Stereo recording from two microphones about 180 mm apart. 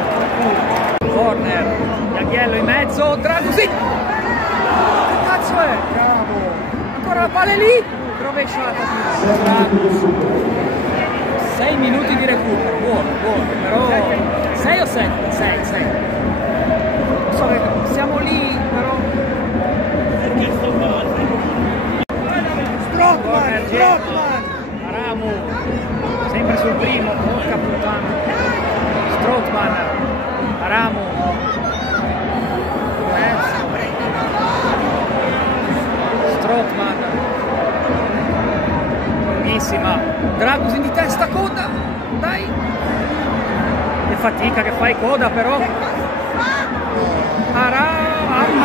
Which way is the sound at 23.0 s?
70° right (ahead or behind).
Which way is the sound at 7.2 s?
15° right (ahead or behind).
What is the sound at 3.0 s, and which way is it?
Speech, 15° right (ahead or behind).